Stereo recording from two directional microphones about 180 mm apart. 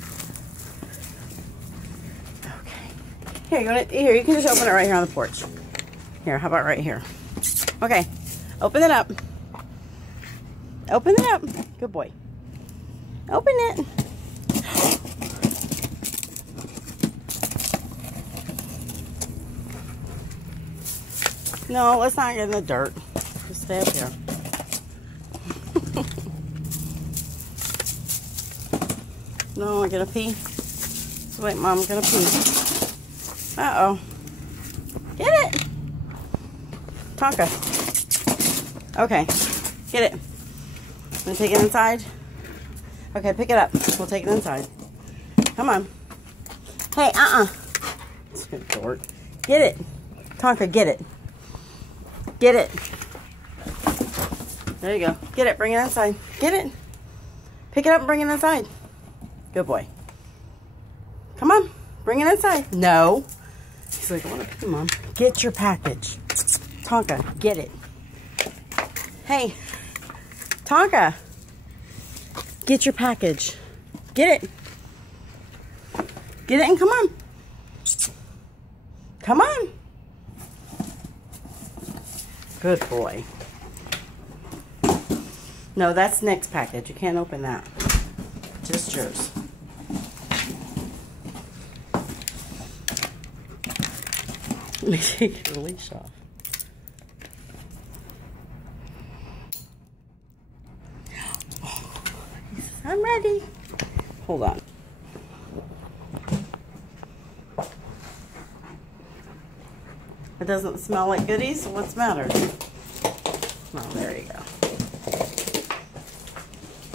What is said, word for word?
Okay. Here, you want to, here, you can just open it right here on the porch. Here, how about right here? Okay. Open it up. Open it up. Good boy. Open it. No, let's not get in the dirt. Just stay up here. No, I gotta pee. Wait, Mom, I'm gonna pee. Uh-oh. Get it! Tonka. Okay. Get it. I'm gonna take it inside. Okay, pick it up. We'll take it inside. Come on. Hey, uh-uh. Get it. Tonka, get it. Get it. There you go. Get it. Bring it inside. Get it. Pick it up and bring it inside. Good boy. Come on. Bring it inside. No. He's like, I want to pee, Mom. Get your package. Tonka, get it. Hey. Tonka. Get your package. Get it. Get it and come on. Come on. Good boy. No, that's Nick's package. You can't open that. Just yours. Let me take your leash off. I'm ready. Hold on. It doesn't smell like goodies? What's the matter? Oh, there you go.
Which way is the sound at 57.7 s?
5° left (ahead or behind).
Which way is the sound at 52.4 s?
Centre (ahead or behind).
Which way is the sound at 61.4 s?
Centre (ahead or behind).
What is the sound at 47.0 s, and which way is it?
Speech, centre (ahead or behind).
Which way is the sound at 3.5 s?
5° left (ahead or behind).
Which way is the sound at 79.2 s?
5° left (ahead or behind).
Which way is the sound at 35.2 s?
Centre (ahead or behind).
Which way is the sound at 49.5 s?
15° left (ahead or behind).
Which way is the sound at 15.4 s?
50° left (ahead or behind).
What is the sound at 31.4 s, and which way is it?
Speech, 5° left (ahead or behind).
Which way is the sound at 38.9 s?
5° left (ahead or behind).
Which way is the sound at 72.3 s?
10° left (ahead or behind).